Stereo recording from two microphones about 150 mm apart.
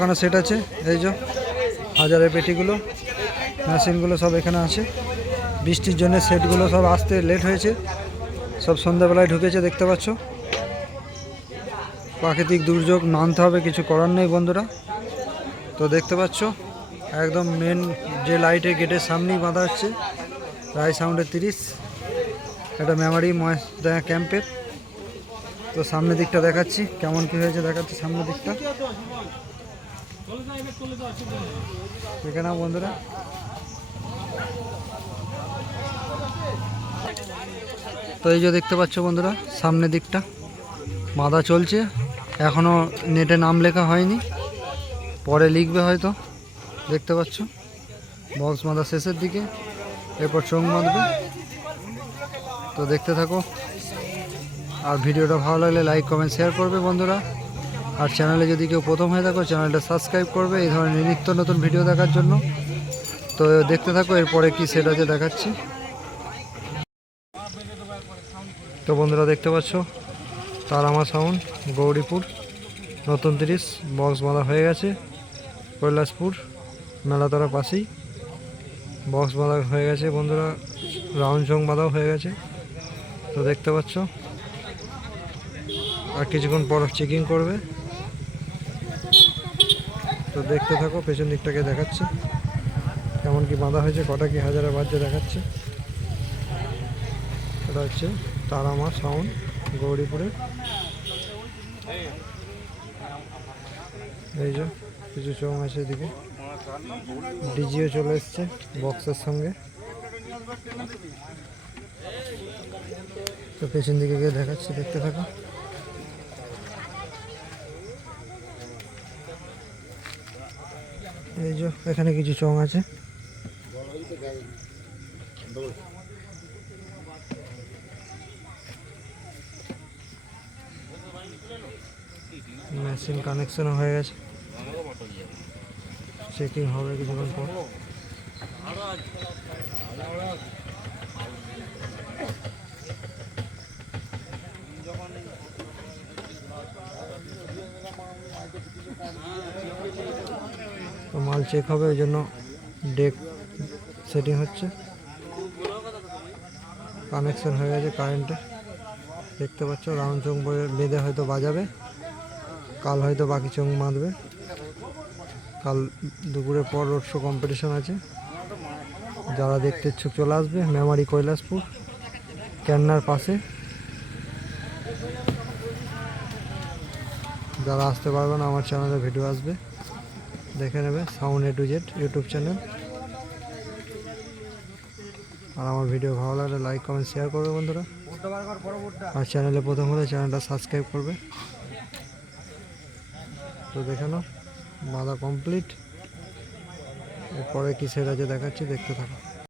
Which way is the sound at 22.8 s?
Centre (ahead or behind).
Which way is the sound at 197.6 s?
5° left (ahead or behind).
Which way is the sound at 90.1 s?
35° left (ahead or behind).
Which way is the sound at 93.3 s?
10° right (ahead or behind).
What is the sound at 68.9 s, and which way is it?
Speech, centre (ahead or behind).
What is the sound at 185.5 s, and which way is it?
Speech, centre (ahead or behind).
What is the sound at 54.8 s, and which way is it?
Speech, centre (ahead or behind).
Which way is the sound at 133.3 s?
5° left (ahead or behind).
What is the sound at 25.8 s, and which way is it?
Speech, 15° right (ahead or behind).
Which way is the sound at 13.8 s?
10° left (ahead or behind).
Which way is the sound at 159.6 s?
Centre (ahead or behind).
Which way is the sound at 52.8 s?
5° right (ahead or behind).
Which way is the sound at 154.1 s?
Centre (ahead or behind).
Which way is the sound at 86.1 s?
Centre (ahead or behind).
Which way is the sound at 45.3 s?
5° right (ahead or behind).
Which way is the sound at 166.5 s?
5° right (ahead or behind).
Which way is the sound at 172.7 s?
10° right (ahead or behind).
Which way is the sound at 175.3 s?
45° left (ahead or behind).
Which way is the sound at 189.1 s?
5° left (ahead or behind).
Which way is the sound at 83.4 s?
Centre (ahead or behind).